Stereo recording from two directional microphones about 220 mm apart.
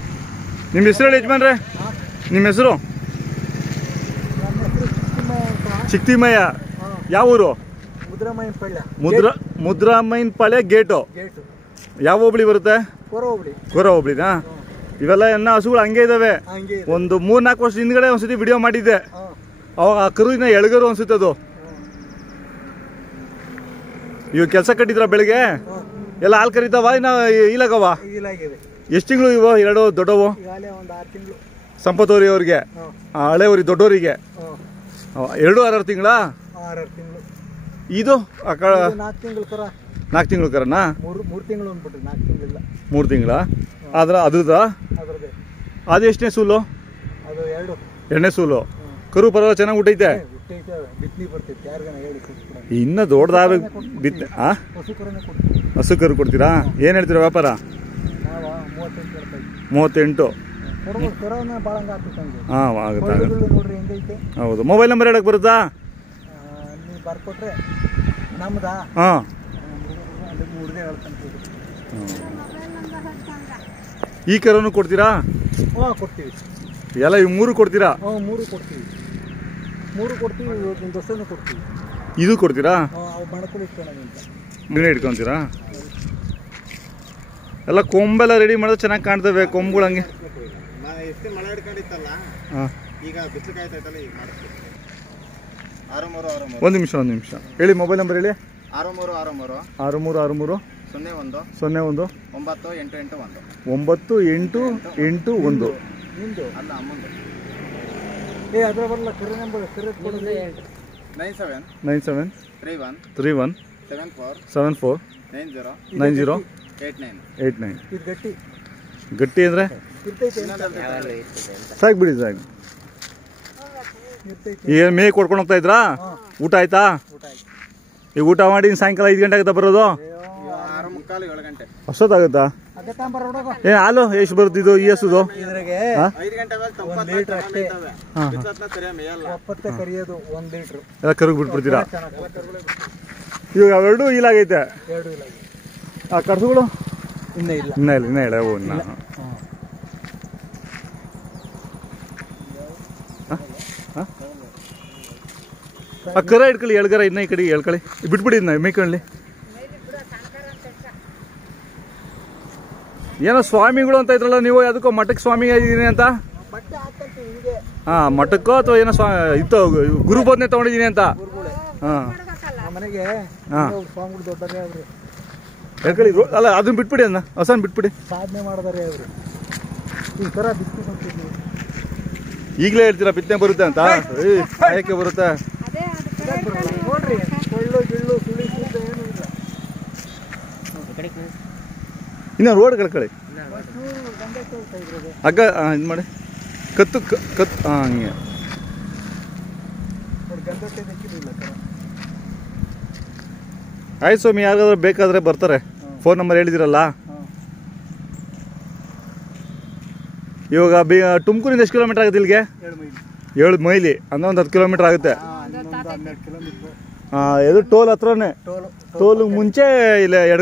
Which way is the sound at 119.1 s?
Centre (ahead or behind).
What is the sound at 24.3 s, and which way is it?
A man's voice, centre (ahead or behind).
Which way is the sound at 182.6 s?
Centre (ahead or behind).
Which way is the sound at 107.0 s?
40° left (ahead or behind).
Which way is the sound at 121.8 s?
15° right (ahead or behind).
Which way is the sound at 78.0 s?
20° right (ahead or behind).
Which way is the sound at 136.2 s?
50° right (ahead or behind).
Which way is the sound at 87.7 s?
5° right (ahead or behind).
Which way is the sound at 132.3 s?
15° right (ahead or behind).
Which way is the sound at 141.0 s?
5° right (ahead or behind).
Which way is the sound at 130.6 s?
50° right (ahead or behind).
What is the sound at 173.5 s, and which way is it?
Speech, 10° right (ahead or behind).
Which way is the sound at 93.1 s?
35° left (ahead or behind).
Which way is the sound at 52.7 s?
5° right (ahead or behind).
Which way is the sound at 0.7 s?
Centre (ahead or behind).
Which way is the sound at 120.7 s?
50° right (ahead or behind).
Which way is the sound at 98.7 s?
45° right (ahead or behind).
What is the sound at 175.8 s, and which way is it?
Speech, 10° right (ahead or behind).